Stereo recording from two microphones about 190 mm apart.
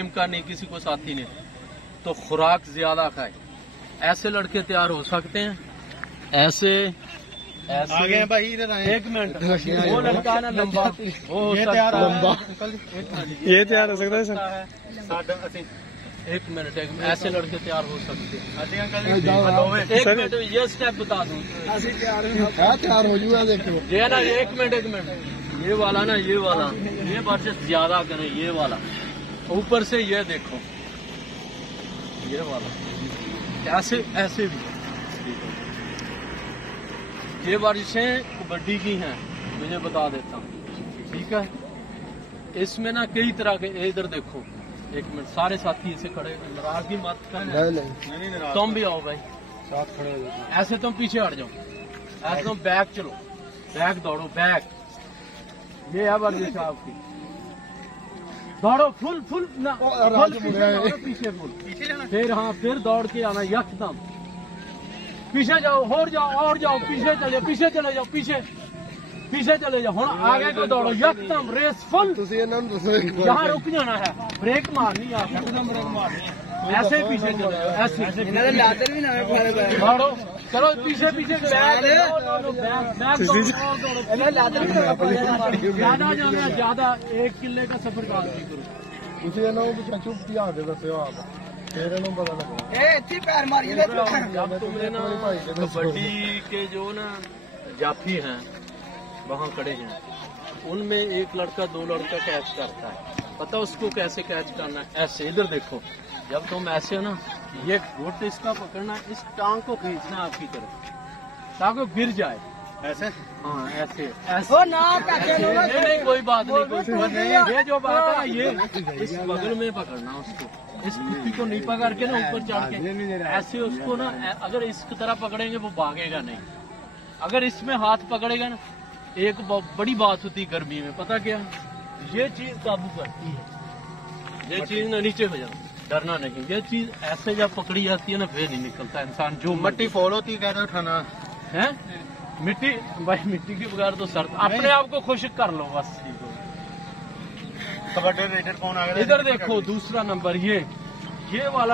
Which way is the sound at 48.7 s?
15° right (ahead or behind).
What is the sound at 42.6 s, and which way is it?
Speech, 10° left (ahead or behind).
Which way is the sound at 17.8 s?
60° right (ahead or behind).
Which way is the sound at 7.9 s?
50° right (ahead or behind).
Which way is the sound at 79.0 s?
55° left (ahead or behind).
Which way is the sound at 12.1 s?
35° right (ahead or behind).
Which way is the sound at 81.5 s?
60° left (ahead or behind).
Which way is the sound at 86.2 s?
60° right (ahead or behind).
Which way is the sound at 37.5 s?
Centre (ahead or behind).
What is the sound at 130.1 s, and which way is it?
A man's voice, centre (ahead or behind).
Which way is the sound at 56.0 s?
10° left (ahead or behind).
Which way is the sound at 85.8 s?
45° right (ahead or behind).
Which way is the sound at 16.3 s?
10° right (ahead or behind).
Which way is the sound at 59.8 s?
55° right (ahead or behind).